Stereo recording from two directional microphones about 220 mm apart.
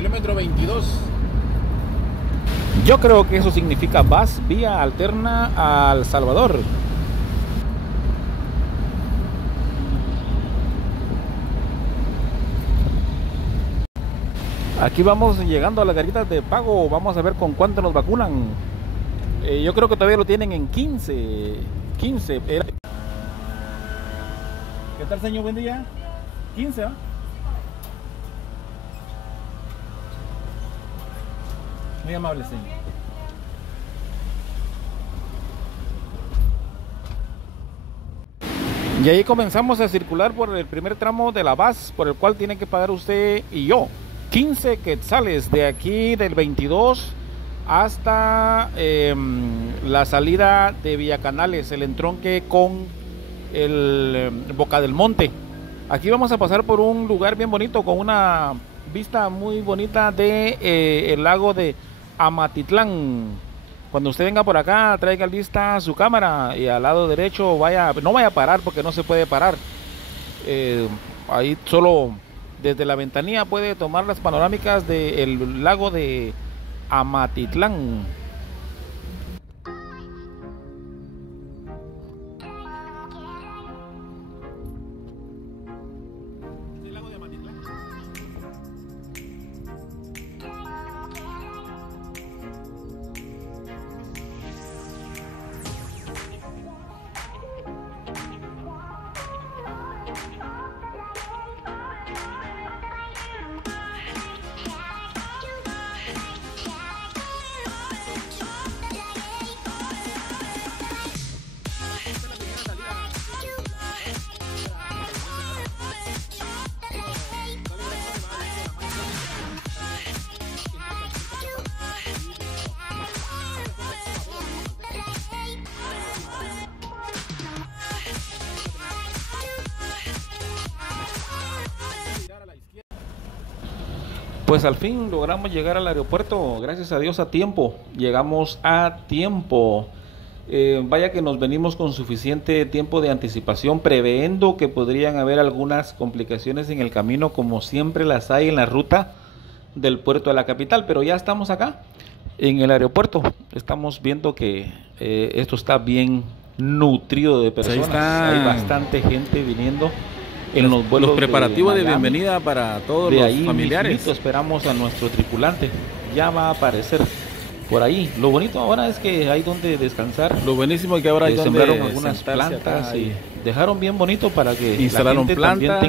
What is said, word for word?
Kilómetro veintidós. Yo creo que eso significa vas vía alterna a El Salvador. Aquí vamos llegando a las garitas de pago. Vamos a ver con cuánto nos vacunan. eh, Yo creo que todavía lo tienen en quince. quince. ¿Qué tal, señor? Buen día. quince, ¿ah? Muy amable, señor. Y ahí comenzamos a circular por el primer tramo de la V A S, por el cual tiene que pagar usted y yo quince quetzales de aquí del veintidós hasta eh, la salida de Villacanales, el entronque con el eh, Boca del Monte. Aquí vamos a pasar por un lugar bien bonito con una vista muy bonita de eh, el lago de Amatitlán. Cuando usted venga por acá, traiga lista su cámara y al lado derecho vaya, no vaya a parar porque no se puede parar. Eh, ahí solo desde la ventanilla puede tomar las panorámicas del lago de Amatitlán. El lago de Amatitlán. Pues al fin logramos llegar al aeropuerto, gracias a Dios a tiempo, llegamos a tiempo. Eh, vaya que nos venimos con suficiente tiempo de anticipación, previendo que podrían haber algunas complicaciones en el camino, como siempre las hay en la ruta del puerto a la capital, pero ya estamos acá en el aeropuerto. Estamos viendo que eh, esto está bien nutrido de personas, pues hay bastante gente viniendo. En los, los, los preparativos de, de bienvenida para todos de los ahí familiares. Mismito esperamos a nuestro tripulante, ya va a aparecer por ahí. Lo bonito ahora es que hay donde descansar. Lo buenísimo es que ahora hay donde sembraron algunas plantas y dejaron bien bonito para que instalaron plantas.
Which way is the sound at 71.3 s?
35° right (ahead or behind).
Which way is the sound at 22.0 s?
30° right (ahead or behind).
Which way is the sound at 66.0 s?
35° right (ahead or behind).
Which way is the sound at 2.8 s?
35° right (ahead or behind).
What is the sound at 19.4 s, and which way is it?
Speech, 25° right (ahead or behind).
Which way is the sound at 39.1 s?
40° right (ahead or behind).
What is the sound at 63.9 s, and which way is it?
Speech, 35° right (ahead or behind).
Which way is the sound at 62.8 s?
20° right (ahead or behind).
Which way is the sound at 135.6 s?
35° right (ahead or behind).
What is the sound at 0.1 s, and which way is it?
Speech, 25° left (ahead or behind).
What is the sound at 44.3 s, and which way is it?
Speech, 35° right (ahead or behind).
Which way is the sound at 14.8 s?
35° right (ahead or behind).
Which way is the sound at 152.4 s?
40° right (ahead or behind).